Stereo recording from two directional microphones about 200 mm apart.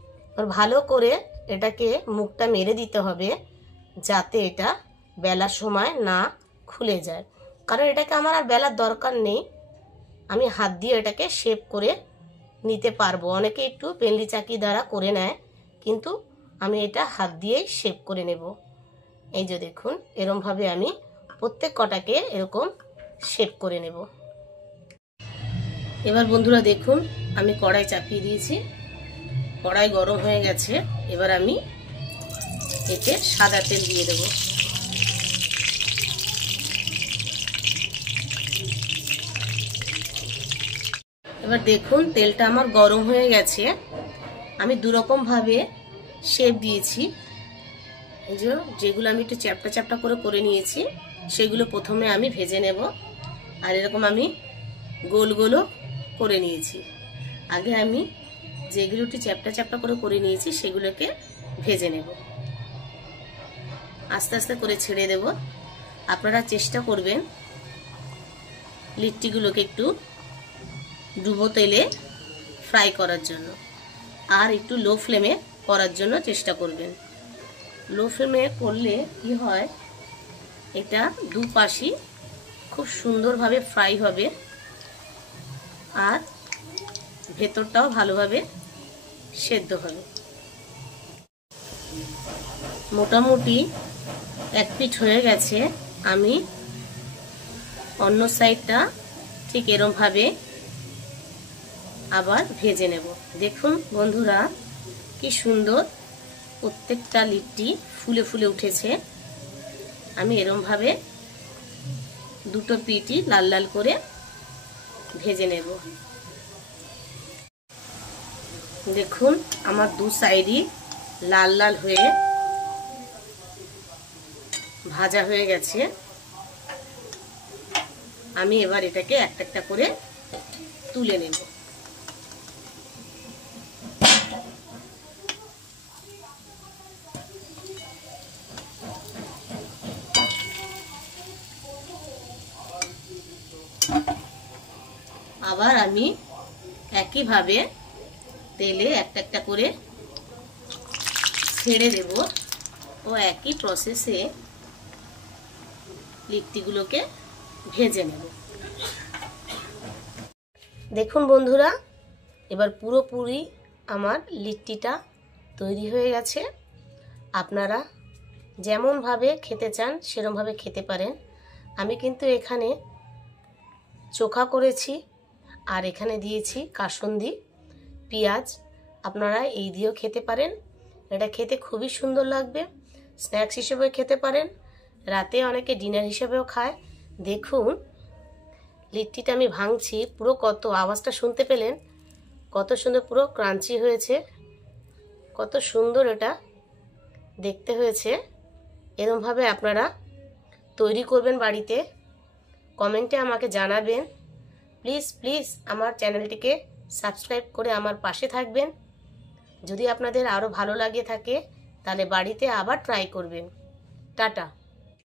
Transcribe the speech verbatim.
और ভালো করে এটাকে মুখটা মেরে দিতে হবে যাতে এটা বেলার সময় না খুলে যায়, কারণ এটাকে আমার আর বেলার দরকার নেই, আমি হাত দিয়ে এটাকে শেপ করে নিতে পারবো। অনেকে একটু পেনলি চাকি দ্বারা করে নেয়, কিন্তু আমি এটা হাত দিয়েই শেপ করে নেব। এই যে দেখুন এরকম ভাবে আমি প্রত্যেক কটাকে এরকম শেপ করে নেব। এবার বন্ধুরা দেখুন আমি কড়াই চাপিয়ে দিয়েছি, কড়াই গরম হয়ে গেছে। এবার আমি এতে সাদা তেল দিয়ে দেব। এবার দেখুন তেলটা আমার গরম হয়ে গেছে। আমি দুরকম ভাবে শেপ দিয়েছি। এই যে যেগুলো আমি একটু চ্যাপটা চ্যাপটা করে করে নিয়েছি সেগুলো প্রথমে আমি ভেজে নেব, আর এরকম আমি গোল গোলও করে নিয়েছি। আগে আমি যেগুলো একটু চ্যাপটা চ্যাপটা করে করে নিয়েছি সেগুলোকে ভেজে নেব। আস্তে আস্তে করে ছেড়ে দেব। আপনারা চেষ্টা করবেন লিট্টিগুলোকে একটু ডুবো তেলে ফ্রাই করার জন্য, আর একটু লো ফ্লেমে করার জন্য চেষ্টা করবেন। লো ফ্লেমে করলে কি হয়, এটা দুপাশই খুব সুন্দরভাবে ফ্রাই হবে আর ভেতরটাও ভালোভাবে সেদ্ধ হবে। মোটামুটি এক পিঠ হয়ে গেছে। আমি অন্য সাইডটা ঠিক এরকম ভাবে আবার ভেজে নেব। দেখুন বন্ধুরা কি সুন্দর প্রত্যেকটা লিট্টি ফুলে ফুলে উঠেছে। আমি এরকম ভাবে দুটো পিঠই লাল লাল করে ভেজে নেব। দেখুন আমার দু সাইডই লাল লাল হয়ে ভাজা হয়ে গেছে। আমি এবার এটাকে একটা একটা করে তুলে নেব। আবার আমি একইভাবে তেলে একটা একটা করে ছেড়ে দেব ও একই প্রসেসে লিট্টিগুলোকে ভেজে নেব। দেখুন বন্ধুরা এবার পুরোপুরি আমার লিট্টিটা তৈরি হয়ে গেছে। আপনারা যেমনভাবে খেতে চান সেরকমভাবে খেতে পারেন। আমি কিন্তু এখানে চোখা করেছি আর এখানে দিয়েছি কাসুন্দি পেঁয়াজ। আপনারা এই দিয়েও খেতে পারেন, এটা খেতে খুবই সুন্দর লাগবে। স্ন্যাক্স হিসেবেও খেতে পারেন, রাতে অনেকে ডিনার হিসেবেও খায়। দেখুন লিট্টিটা আমি ভাঙছি, পুরো কত আওয়াজটা শুনতে পেলেন, কত সুন্দর পুরো ক্রাঞ্চি হয়েছে, কত সুন্দর এটা দেখতে হয়েছে। এরকমভাবে আপনারা তৈরি করবেন বাড়িতে, কমেন্টে আমাকে জানাবেন। প্লিজ প্লিজ আমার চ্যানেলটিকে সাবস্ক্রাইব করে আমার পাশে থাকবেন। যদি আপনাদের আরও ভালো লাগে থাকে তাহলে বাড়িতে আবার ট্রাই করবেন। টাটা।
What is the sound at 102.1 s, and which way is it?
Speech, 65° left (ahead or behind).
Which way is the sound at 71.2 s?
60° left (ahead or behind).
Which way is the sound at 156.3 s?
65° left (ahead or behind).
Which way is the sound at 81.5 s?
60° left (ahead or behind).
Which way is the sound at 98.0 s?
65° left (ahead or behind).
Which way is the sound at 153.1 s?
65° left (ahead or behind).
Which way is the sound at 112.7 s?
60° left (ahead or behind).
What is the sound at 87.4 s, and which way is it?
A woman's voice, 65° left (ahead or behind).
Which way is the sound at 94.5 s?
65° left (ahead or behind).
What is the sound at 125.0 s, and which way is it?
A woman's voice, 60° left (ahead or behind).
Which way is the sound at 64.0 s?
60° left (ahead or behind).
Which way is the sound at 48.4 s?
60° left (ahead or behind).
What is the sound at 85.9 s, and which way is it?
Speech, 65° left (ahead or behind).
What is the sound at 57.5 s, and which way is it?
Speech, 65° left (ahead or behind).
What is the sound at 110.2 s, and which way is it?
Speech, 60° left (ahead or behind).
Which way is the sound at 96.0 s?
60° left (ahead or behind).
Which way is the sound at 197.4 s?
5° right (ahead or behind).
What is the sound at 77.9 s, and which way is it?
A woman's voice, 60° left (ahead or behind).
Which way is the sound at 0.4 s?
15° left (ahead or behind).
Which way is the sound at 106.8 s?
60° left (ahead or behind).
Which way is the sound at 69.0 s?
60° left (ahead or behind).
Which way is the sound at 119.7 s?
60° left (ahead or behind).